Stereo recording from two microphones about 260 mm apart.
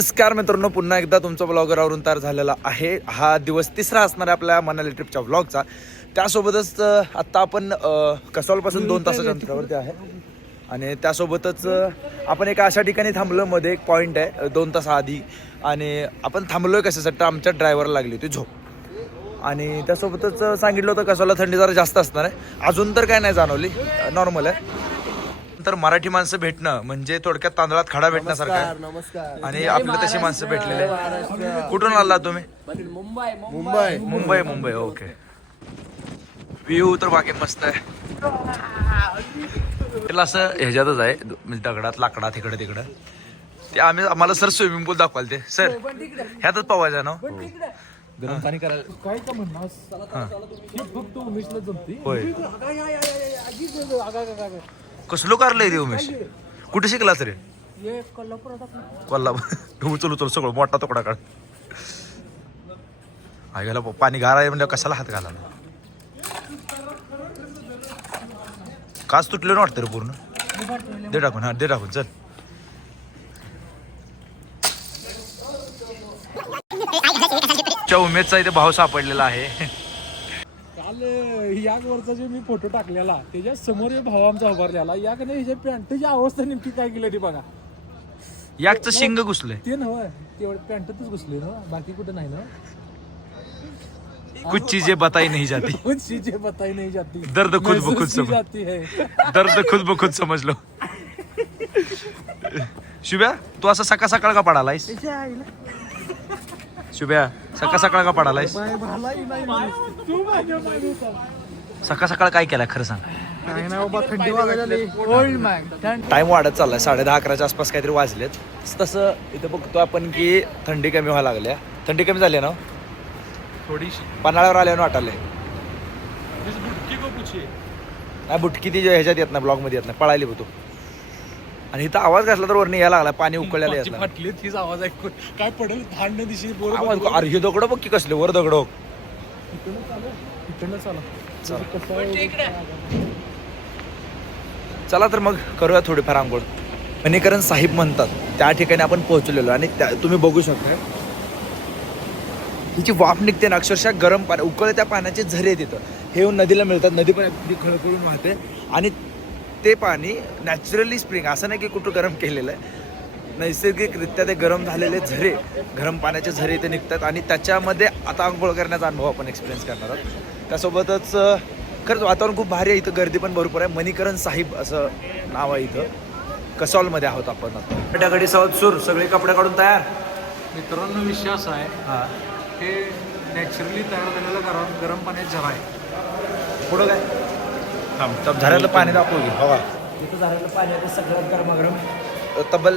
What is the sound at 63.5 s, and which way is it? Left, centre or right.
A man's voice, centre.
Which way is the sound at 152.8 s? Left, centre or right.
Centre.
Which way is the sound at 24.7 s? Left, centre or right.
Centre.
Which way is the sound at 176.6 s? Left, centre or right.
Centre.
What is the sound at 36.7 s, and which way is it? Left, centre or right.
A man's voice, centre.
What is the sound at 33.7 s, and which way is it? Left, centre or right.
A man's voice, centre.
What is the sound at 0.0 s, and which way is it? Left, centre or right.
Speech, centre.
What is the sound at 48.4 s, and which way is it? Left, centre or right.
A man's voice, right.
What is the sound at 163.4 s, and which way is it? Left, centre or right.
A man's voice, centre.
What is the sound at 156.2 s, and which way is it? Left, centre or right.
Speech, left.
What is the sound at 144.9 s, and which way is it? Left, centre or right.
Speech, centre.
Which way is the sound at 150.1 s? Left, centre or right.
Left.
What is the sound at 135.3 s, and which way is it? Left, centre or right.
Speech, left.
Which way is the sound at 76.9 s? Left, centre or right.
Centre.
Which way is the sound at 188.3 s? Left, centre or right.
Centre.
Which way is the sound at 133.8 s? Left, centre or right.
Centre.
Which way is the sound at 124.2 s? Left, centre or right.
Centre.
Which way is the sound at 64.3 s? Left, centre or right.
Centre.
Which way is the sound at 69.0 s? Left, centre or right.
Centre.